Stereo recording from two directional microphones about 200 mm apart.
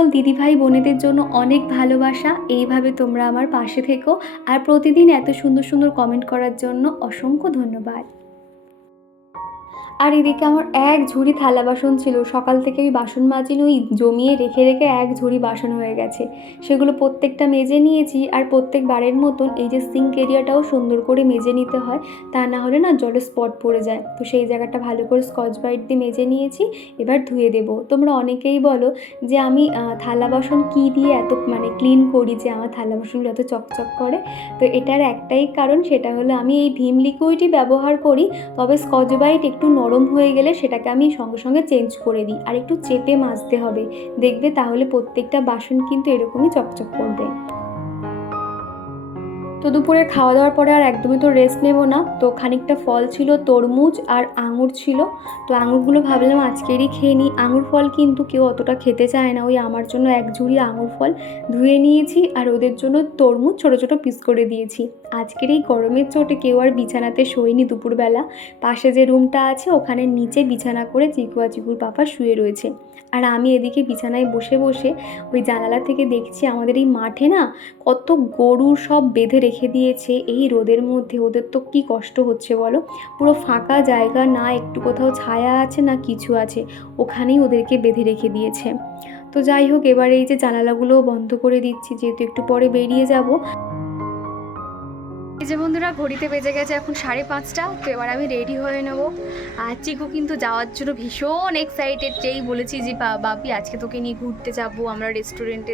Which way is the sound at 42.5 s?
25° left (ahead or behind).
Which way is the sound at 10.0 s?
25° left (ahead or behind).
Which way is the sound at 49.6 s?
25° left (ahead or behind).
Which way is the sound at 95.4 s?
Centre (ahead or behind).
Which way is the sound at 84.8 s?
35° left (ahead or behind).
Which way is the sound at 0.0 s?
35° left (ahead or behind).